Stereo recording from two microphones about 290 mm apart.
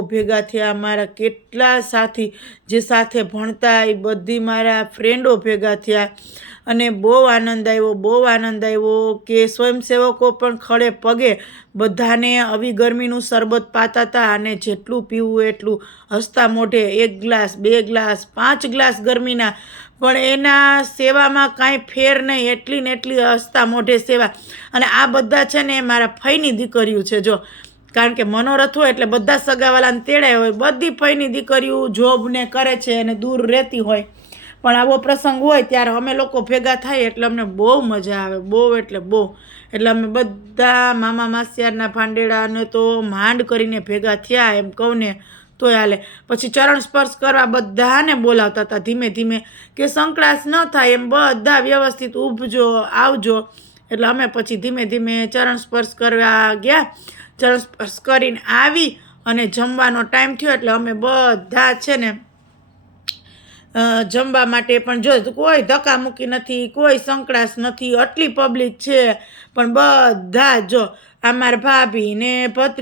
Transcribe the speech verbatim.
ભેગા થયા, મારા કેટલા સાથી જે સાથે ભણતા એ બધી મારા ફ્રેન્ડો ભેગા થયા અને બહુ આનંદ આવ્યો બહુ આનંદ આવ્યો કે સ્વયંસેવકો પણ ખડે પગે બધાને આવી ગરમીનું શરબત પાતા હતા અને જેટલું પીવું એટલું હસતા મોઢે એક ગ્લાસ બે ગ્લાસ પાંચ ગ્લાસ ગરમીના, પણ એના સેવામાં કાંઈ ફેર નહીં, એટલી ને એટલી હસતા મોઢે સેવા. અને આ બધા છે ને મારા ફઈની દીકરીઓ છે. જો કારણ કે મનોરથ હોય એટલે બધા સગાવાલાને તેડાય હોય, બધી ફઈની દીકરીઓ જોબને કરે છે અને દૂર રહેતી હોય, પણ આવો પ્રસંગ હોય ત્યારે અમે લોકો ભેગા થાય એટલે અમને બહુ મજા આવે, બહુ એટલે બહુ. એટલે અમે બધા મામા માસિયારના ભાંડેડાને તો માંડ કરીને ભેગા થયા એમ કહું ને તોય હાલે. પછી ચરણ સ્પર્શ કરવા બધાને બોલાવતા હતા ધીમે ધીમે કે સંકળાશ ન થાય એમ બધા વ્યવસ્થિત ઊભજો આવજો. એટલે અમે પછી ધીમે ધીમે ચરણ સ્પર્શ કરવા ગયા. ચરણ સ્પર્શ કરીને આવી અને જમવાનો ટાઈમ થયો એટલે અમે બધા છે ને જમવા માટે પણ જો કોઈ ધક્કા મૂકી નથી, કોઈ સંકળાશ નથી, આટલી પબ્લિક છે પણ બધા જો અમારા ભાભી ને ભત્રી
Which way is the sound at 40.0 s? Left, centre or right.
Centre.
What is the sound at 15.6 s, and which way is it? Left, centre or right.
Speech, left.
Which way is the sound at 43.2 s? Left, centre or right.
Centre.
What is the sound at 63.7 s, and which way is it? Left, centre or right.
Speech, centre.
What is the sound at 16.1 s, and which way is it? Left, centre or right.
Speech, centre.